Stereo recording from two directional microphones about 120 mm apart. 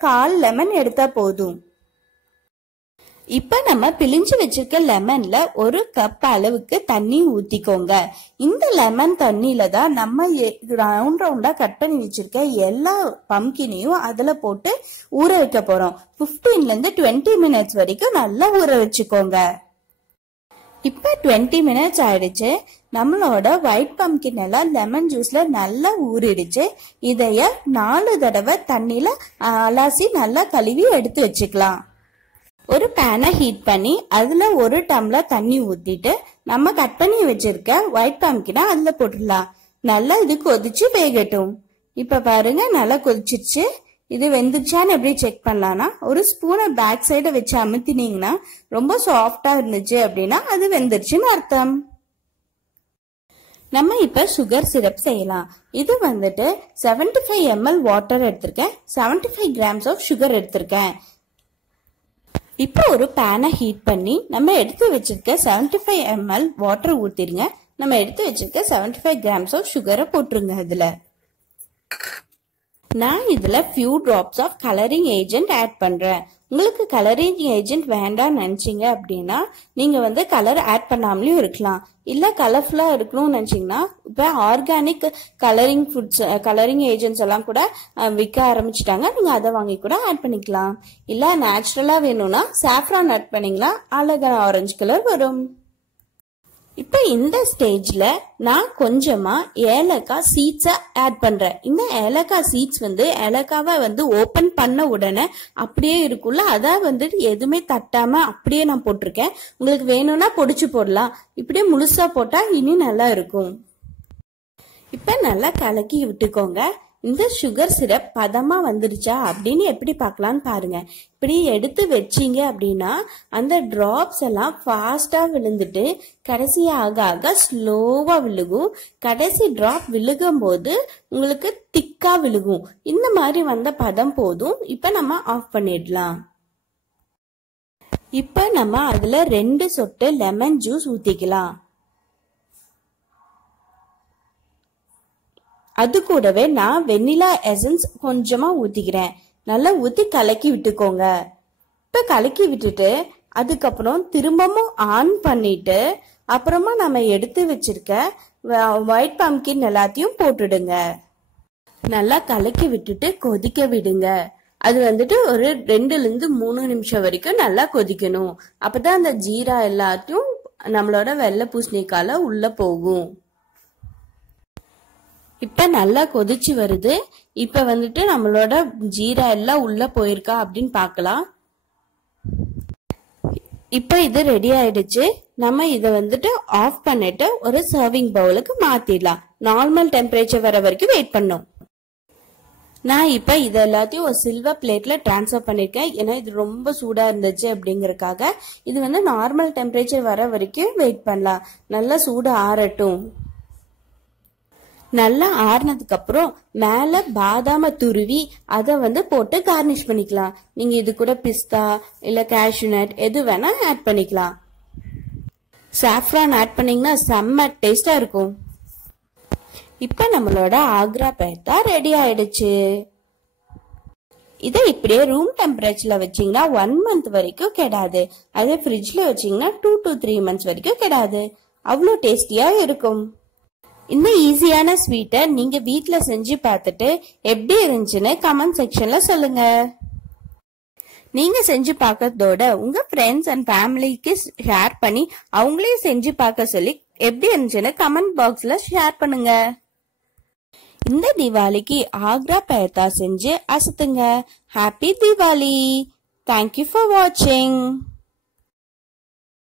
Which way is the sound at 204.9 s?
65° right (ahead or behind).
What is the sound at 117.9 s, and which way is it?
Speech, 45° right (ahead or behind).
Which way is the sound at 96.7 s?
45° right (ahead or behind).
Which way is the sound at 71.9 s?
Centre (ahead or behind).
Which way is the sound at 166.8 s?
40° right (ahead or behind).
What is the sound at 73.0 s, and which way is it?
A woman's voice, 55° right (ahead or behind).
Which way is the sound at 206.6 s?
45° right (ahead or behind).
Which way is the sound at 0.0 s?
25° right (ahead or behind).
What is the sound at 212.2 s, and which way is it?
A woman's voice, 50° right (ahead or behind).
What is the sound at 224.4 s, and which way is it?
A woman's voice, 50° right (ahead or behind).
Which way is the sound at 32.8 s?
55° right (ahead or behind).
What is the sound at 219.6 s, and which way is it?
A woman's voice, 55° right (ahead or behind).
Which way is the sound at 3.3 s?
60° right (ahead or behind).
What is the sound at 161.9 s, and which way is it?
A woman's voice, 60° right (ahead or behind).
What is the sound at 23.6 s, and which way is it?
A woman's voice, 35° right (ahead or behind).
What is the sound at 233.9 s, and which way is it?
A woman's voice, 55° right (ahead or behind).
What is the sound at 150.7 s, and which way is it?
Speech, 20° right (ahead or behind).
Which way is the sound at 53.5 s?
50° right (ahead or behind).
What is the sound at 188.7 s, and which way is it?
A woman's voice, 55° right (ahead or behind).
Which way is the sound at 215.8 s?
60° right (ahead or behind).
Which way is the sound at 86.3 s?
45° right (ahead or behind).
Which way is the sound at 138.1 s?
55° right (ahead or behind).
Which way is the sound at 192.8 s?
65° right (ahead or behind).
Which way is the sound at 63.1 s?
50° right (ahead or behind).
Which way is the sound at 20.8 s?
50° right (ahead or behind).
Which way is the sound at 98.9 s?
35° right (ahead or behind).